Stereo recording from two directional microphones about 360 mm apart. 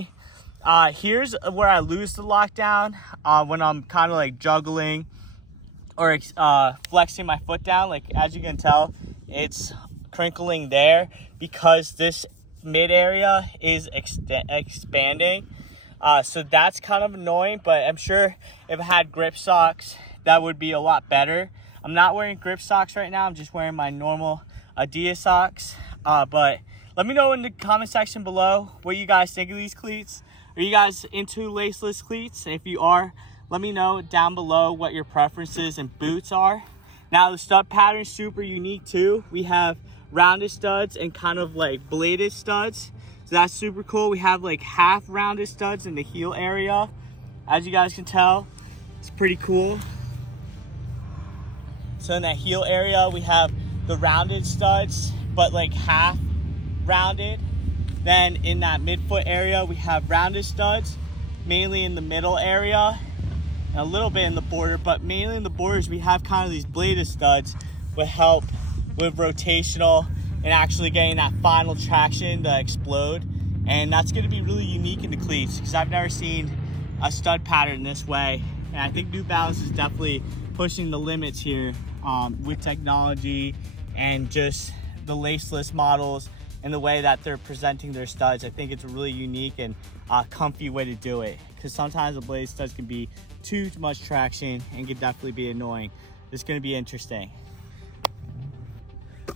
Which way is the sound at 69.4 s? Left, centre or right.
Centre.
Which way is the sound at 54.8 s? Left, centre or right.
Right.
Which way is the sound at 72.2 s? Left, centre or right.
Centre.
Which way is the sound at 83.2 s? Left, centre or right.
Right.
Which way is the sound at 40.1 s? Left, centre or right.
Centre.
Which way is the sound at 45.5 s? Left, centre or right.
Centre.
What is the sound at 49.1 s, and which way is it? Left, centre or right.
Speech, right.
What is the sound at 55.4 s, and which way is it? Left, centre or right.
Speech, centre.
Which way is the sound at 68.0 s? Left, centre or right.
Centre.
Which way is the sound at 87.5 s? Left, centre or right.
Right.